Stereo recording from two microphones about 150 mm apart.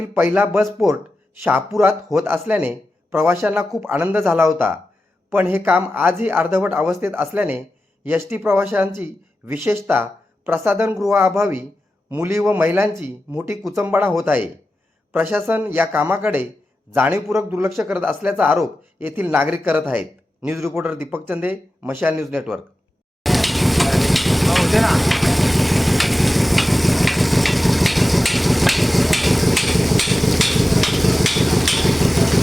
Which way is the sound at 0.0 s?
15° right (ahead or behind).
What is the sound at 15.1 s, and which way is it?
Speech, 15° right (ahead or behind).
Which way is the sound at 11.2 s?
15° right (ahead or behind).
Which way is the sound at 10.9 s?
5° right (ahead or behind).